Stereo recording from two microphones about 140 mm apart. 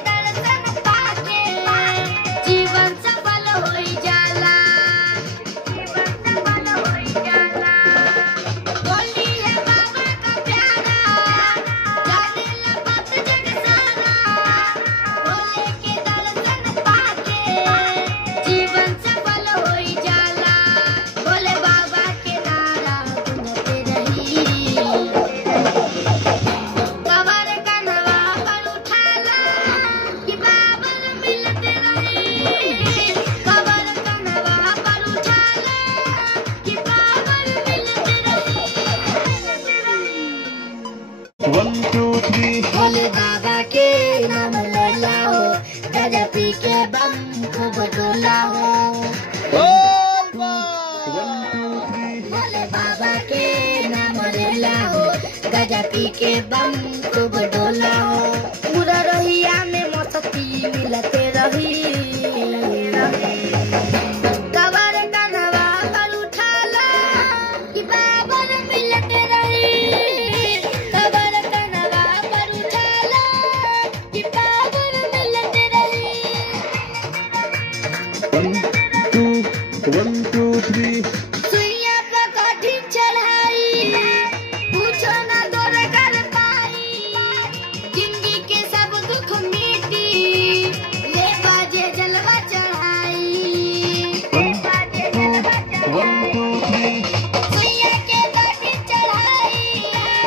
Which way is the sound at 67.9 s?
85° right.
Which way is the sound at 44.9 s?
70° right (ahead or behind).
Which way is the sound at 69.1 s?
45° right (ahead or behind).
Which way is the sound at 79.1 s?
30° right (ahead or behind).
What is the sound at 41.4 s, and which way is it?
Music, 45° right (ahead or behind).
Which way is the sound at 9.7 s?
35° right (ahead or behind).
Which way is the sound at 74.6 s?
45° right (ahead or behind).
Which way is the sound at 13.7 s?
35° right (ahead or behind).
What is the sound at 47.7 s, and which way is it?
Music, 90° right.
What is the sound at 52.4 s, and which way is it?
Music, 90° right.